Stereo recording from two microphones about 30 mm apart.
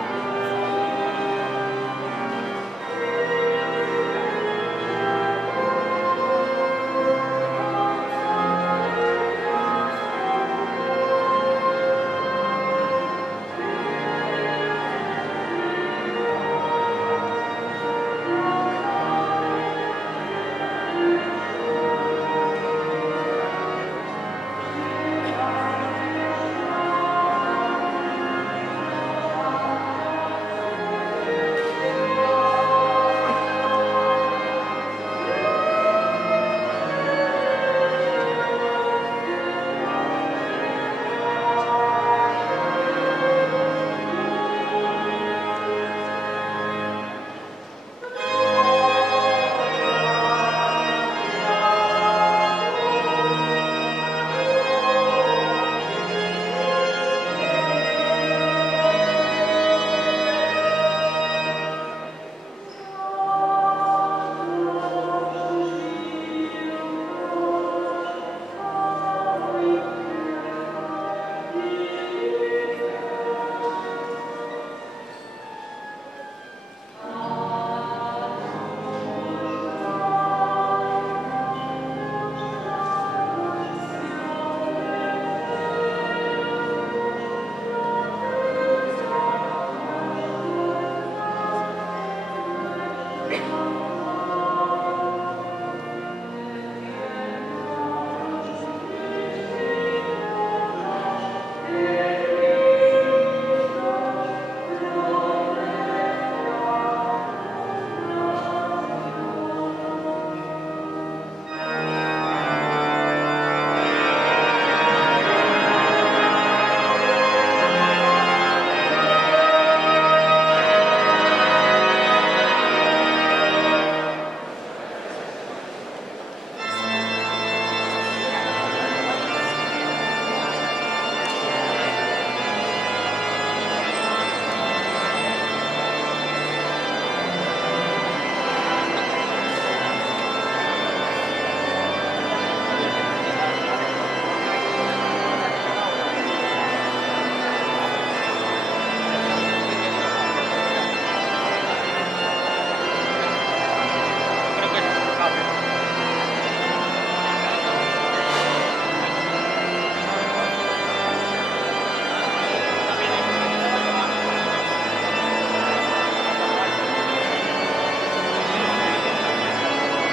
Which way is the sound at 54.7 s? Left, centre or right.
Centre.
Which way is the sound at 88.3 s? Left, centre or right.
Centre.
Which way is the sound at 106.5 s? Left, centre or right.
Centre.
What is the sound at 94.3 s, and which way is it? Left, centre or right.
Choir, centre.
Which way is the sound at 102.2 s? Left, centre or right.
Centre.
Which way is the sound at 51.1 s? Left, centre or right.
Centre.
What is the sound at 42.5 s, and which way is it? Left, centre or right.
Music, centre.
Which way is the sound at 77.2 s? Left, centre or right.
Centre.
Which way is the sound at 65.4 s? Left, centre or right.
Centre.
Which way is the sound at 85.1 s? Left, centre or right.
Centre.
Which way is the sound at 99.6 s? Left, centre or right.
Centre.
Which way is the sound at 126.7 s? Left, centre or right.
Centre.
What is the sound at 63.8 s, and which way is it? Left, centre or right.
Choir, centre.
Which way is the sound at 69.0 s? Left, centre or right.
Centre.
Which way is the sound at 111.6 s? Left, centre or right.
Centre.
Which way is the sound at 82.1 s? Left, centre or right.
Centre.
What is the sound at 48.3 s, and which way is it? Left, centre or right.
Organ, centre.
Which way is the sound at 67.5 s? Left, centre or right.
Centre.